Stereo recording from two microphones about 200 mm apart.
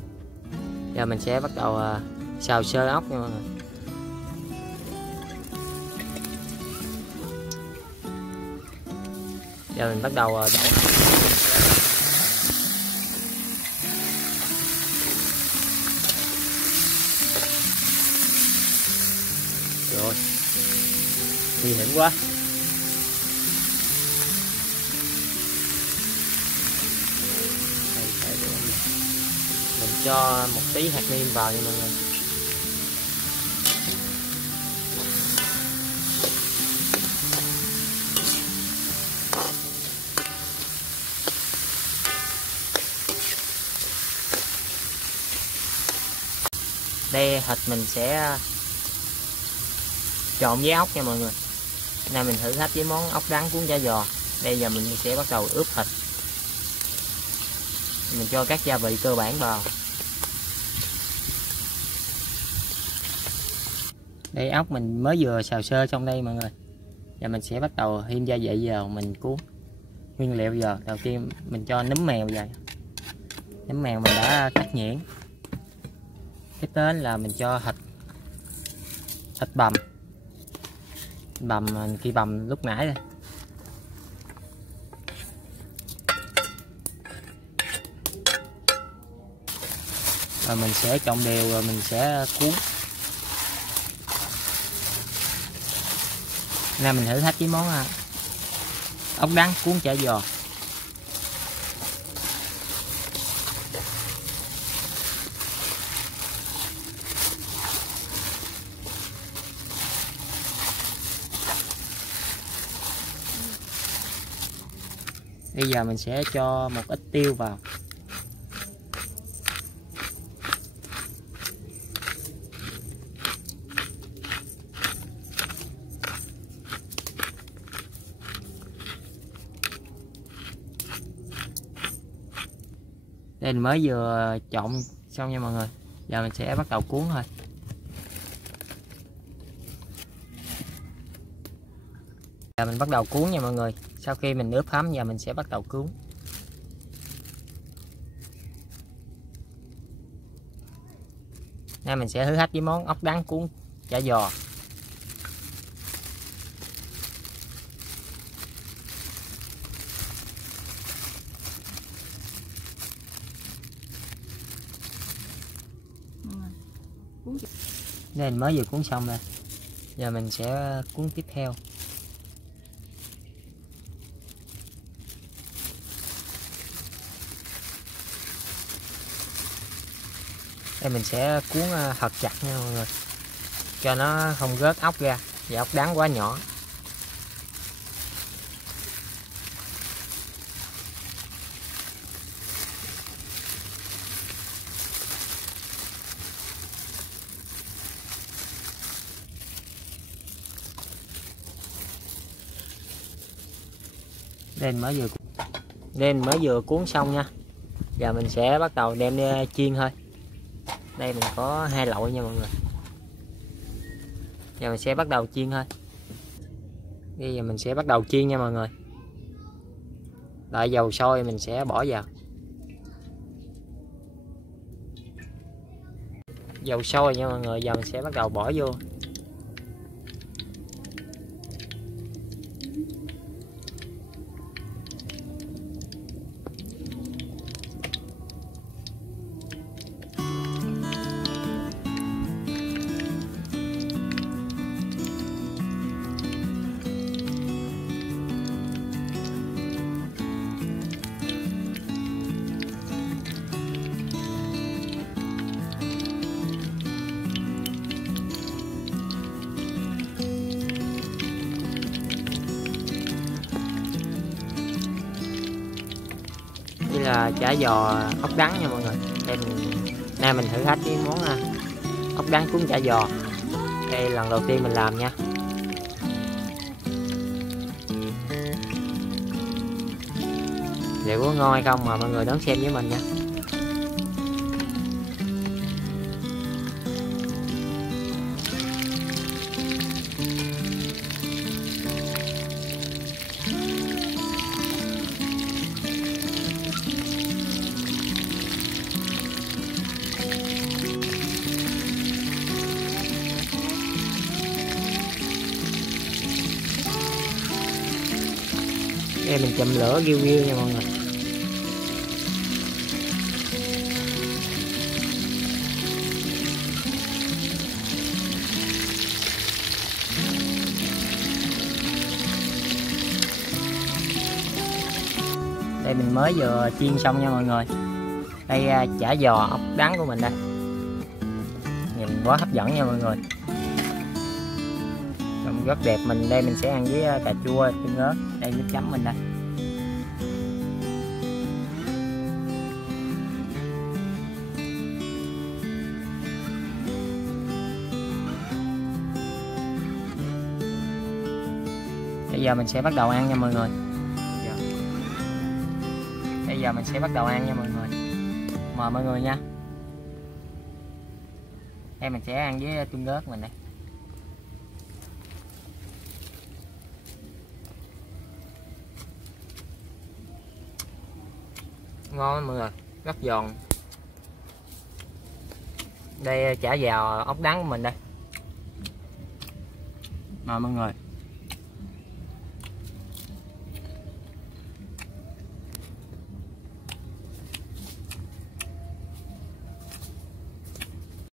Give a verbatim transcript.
Giờ mình sẽ bắt đầu uh, xào sơ ốc nha mọi người. Giờ mình bắt đầu uh, đổ rồi, nguy hiểm quá. Mình cho một tí hạt nêm vào nha mọi người. Đây thịt mình sẽ trộn với ốc nha mọi người. Nay mình thử thách với món ốc đắng cuốn chả giò. Đây giờ mình sẽ bắt đầu ướp thịt. Mình cho các gia vị cơ bản vào. Đây ốc mình mới vừa xào sơ trong đây mọi người. Giờ mình sẽ bắt đầu thêm gia vị vào mình cuốn. Nguyên liệu giờ đầu tiên mình cho nấm mèo vào. Nấm mèo mình đã cắt nhuyễn. Tiếp đến là mình cho thịt thịt bằm. Bằm mình khi bằm lúc nãy đây. Rồi mình sẽ trộn đều rồi mình sẽ cuốn. Nay mình thử thách với món ốc đắng cuốn chả giò. Bây giờ mình sẽ cho một ít tiêu vào. Đây mình mới vừa trộn xong nha mọi người. Giờ mình sẽ bắt đầu cuốn thôi. Giờ mình bắt đầu cuốn nha mọi người. Sau khi mình ướp thấm giờ mình sẽ bắt đầu cuốn. Nay mình sẽ thử thách với món ốc đắng cuốn chả giò. Đây mình mới vừa cuốn xong rồi. Giờ mình sẽ cuốn tiếp theo. Đây mình sẽ cuốn thật chặt nha mọi người, cho nó không rớt ốc ra, vì ốc đắng quá nhỏ. Đây mới vừa Đây mới vừa cuốn xong nha. Giờ mình sẽ bắt đầu đem đi chiên thôi. Đây mình có hai loại nha mọi người. Giờ mình sẽ bắt đầu chiên thôi. Bây giờ mình sẽ bắt đầu chiên nha mọi người. Đợi dầu sôi mình sẽ bỏ vào. Dầu sôi nha mọi người, giờ mình sẽ bắt đầu bỏ vô. Là chả giò ốc đắng nha mọi người. Đây mình, nay mình thử thách cái món ốc đắng cuốn chả giò. Đây lần đầu tiên mình làm nha. Liệu có ngon hay không mà mọi người đón xem với mình nha. Đây mình chậm lửa riu riu nha mọi người. Đây mình mới vừa chiên xong nha mọi người. Đây chả giò ốc đắng của mình đây. Nhìn quá hấp dẫn nha mọi người. Rất đẹp. Mình đây mình sẽ ăn với cà chua tương ớt. Đây nước chấm mình đây. Bây giờ mình sẽ bắt đầu ăn nha mọi người. Bây giờ mình sẽ bắt đầu ăn nha mọi người. Mời mọi người nha. Đây mình sẽ ăn với tương ớt mình đây. Ngon mọi người, rất giòn. Đây chả giò ốc đắng của mình đây. Mời mọi người.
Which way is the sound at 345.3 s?
Centre (ahead or behind).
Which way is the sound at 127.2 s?
5° left (ahead or behind).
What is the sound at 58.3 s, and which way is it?
Speech, centre (ahead or behind).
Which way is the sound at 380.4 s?
5° left (ahead or behind).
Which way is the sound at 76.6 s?
Centre (ahead or behind).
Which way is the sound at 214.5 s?
Centre (ahead or behind).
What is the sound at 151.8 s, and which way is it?
Speech, centre (ahead or behind).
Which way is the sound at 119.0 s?
Centre (ahead or behind).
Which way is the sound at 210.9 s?
5° left (ahead or behind).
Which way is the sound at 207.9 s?
5° left (ahead or behind).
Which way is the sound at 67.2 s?
Centre (ahead or behind).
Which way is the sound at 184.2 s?
5° left (ahead or behind).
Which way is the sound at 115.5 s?
Centre (ahead or behind).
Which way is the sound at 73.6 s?
Centre (ahead or behind).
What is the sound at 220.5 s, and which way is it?
Speech, centre (ahead or behind).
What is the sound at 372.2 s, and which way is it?
Speech, 5° left (ahead or behind).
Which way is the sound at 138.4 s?
55° left (ahead or behind).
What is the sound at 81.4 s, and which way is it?
Speech, centre (ahead or behind).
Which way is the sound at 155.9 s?
10° left (ahead or behind).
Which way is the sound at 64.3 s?
Centre (ahead or behind).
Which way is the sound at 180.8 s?
Centre (ahead or behind).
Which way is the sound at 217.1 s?
Centre (ahead or behind).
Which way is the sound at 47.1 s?
Centre (ahead or behind).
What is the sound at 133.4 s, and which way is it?
Speech, centre (ahead or behind).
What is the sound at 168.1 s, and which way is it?
Speech, 5° right (ahead or behind).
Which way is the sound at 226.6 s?
Centre (ahead or behind).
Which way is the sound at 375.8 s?
5° right (ahead or behind).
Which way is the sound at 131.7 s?
Centre (ahead or behind).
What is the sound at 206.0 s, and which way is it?
Speech, 5° left (ahead or behind).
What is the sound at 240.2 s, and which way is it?
Music, centre (ahead or behind).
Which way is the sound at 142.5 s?
Centre (ahead or behind).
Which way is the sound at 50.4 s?
Centre (ahead or behind).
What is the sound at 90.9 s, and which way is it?
Speech, centre (ahead or behind).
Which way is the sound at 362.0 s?
5° right (ahead or behind).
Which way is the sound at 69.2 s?
Centre (ahead or behind).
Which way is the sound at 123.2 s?
5° left (ahead or behind).